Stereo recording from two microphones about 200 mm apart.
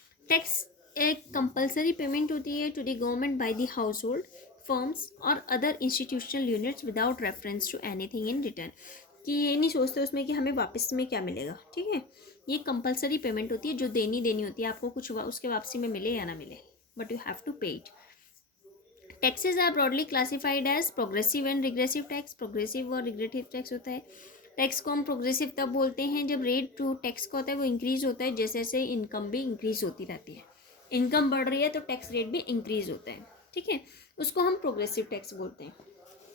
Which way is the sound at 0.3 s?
45° left (ahead or behind).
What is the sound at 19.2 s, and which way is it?
Speech, 45° left (ahead or behind).